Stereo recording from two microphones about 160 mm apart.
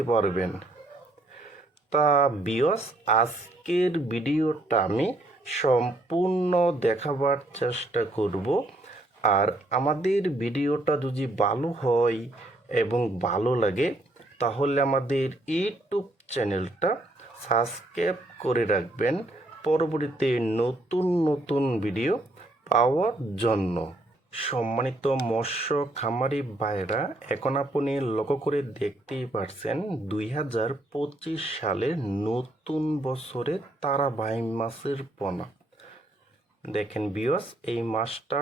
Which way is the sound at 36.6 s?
45° left (ahead or behind).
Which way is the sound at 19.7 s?
40° left (ahead or behind).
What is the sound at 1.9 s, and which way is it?
Speech, 45° left (ahead or behind).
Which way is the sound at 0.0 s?
45° left (ahead or behind).